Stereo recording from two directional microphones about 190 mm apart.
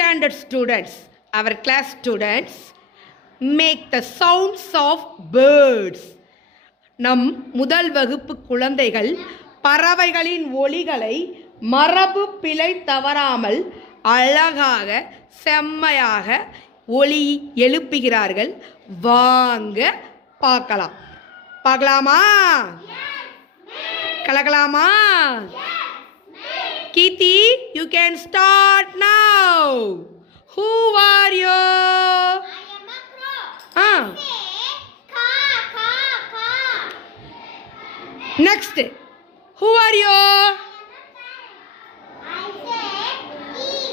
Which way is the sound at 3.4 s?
15° left (ahead or behind).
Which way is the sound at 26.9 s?
20° left (ahead or behind).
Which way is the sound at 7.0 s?
20° left (ahead or behind).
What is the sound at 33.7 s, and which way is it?
A child's voice, 25° left (ahead or behind).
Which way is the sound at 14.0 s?
15° left (ahead or behind).